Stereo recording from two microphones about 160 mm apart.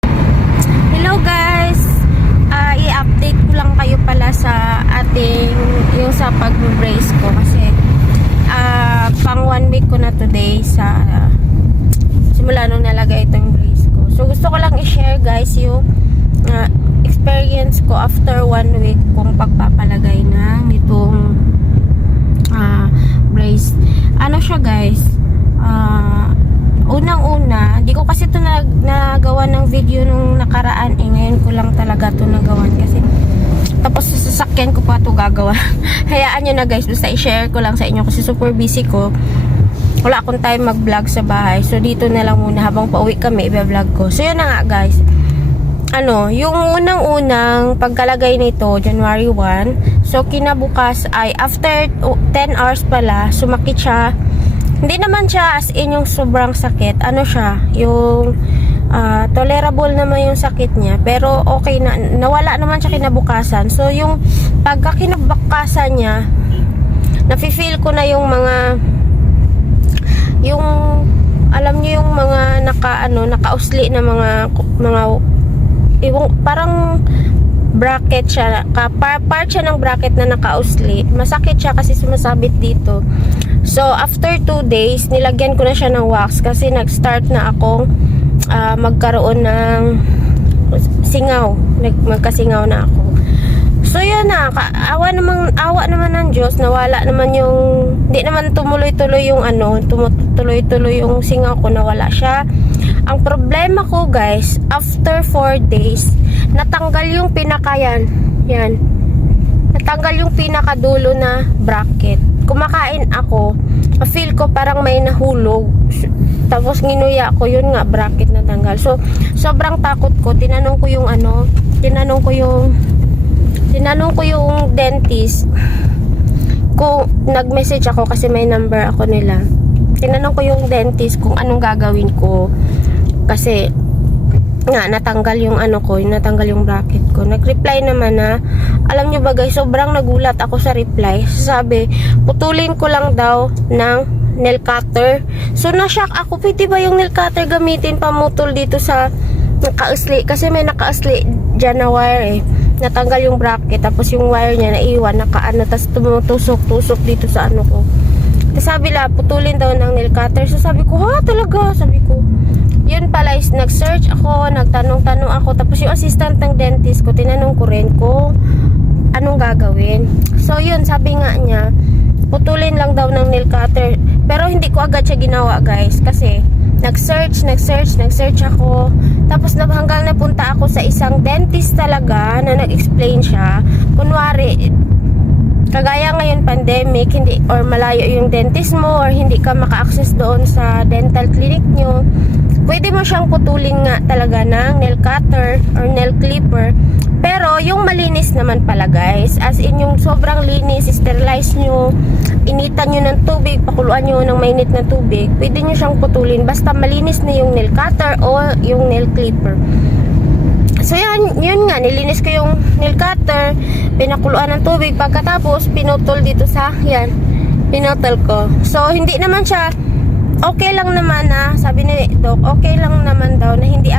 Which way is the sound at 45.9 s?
10° right (ahead or behind).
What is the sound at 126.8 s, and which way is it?
Speech, 20° right (ahead or behind).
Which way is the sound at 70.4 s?
10° right (ahead or behind).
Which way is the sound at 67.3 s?
5° right (ahead or behind).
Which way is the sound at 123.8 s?
10° right (ahead or behind).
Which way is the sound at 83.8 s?
5° right (ahead or behind).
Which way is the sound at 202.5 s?
15° right (ahead or behind).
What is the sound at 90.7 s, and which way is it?
Speech, 10° right (ahead or behind).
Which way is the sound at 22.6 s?
Centre (ahead or behind).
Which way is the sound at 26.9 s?
10° right (ahead or behind).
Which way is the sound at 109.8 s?
15° right (ahead or behind).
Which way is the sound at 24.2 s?
5° right (ahead or behind).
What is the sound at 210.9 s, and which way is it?
A woman's voice, 20° right (ahead or behind).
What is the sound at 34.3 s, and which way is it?
Speech, centre (ahead or behind).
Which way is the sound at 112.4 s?
10° right (ahead or behind).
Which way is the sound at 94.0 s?
10° right (ahead or behind).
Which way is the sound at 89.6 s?
5° right (ahead or behind).